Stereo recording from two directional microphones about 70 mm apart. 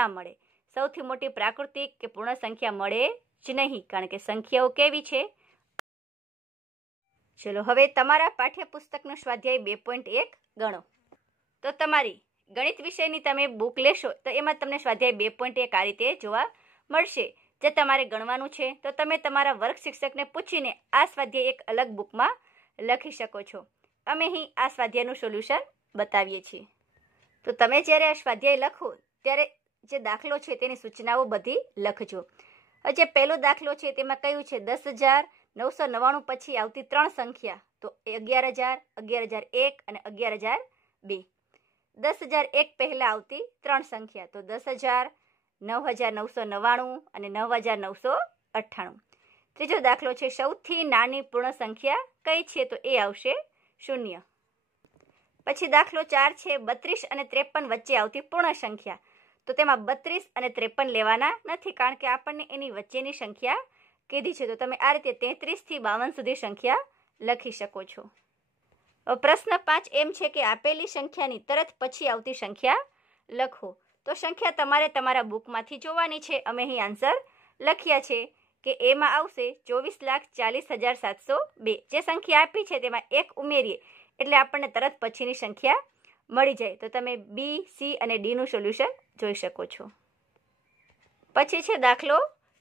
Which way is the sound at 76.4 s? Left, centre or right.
Right.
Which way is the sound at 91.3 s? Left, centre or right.
Right.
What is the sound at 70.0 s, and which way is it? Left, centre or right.
A woman's voice, left.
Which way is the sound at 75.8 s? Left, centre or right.
Centre.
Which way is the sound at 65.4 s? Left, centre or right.
Right.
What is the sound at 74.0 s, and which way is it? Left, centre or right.
Speech, left.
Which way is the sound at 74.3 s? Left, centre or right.
Left.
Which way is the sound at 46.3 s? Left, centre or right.
Right.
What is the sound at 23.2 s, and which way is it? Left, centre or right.
A woman's voice, right.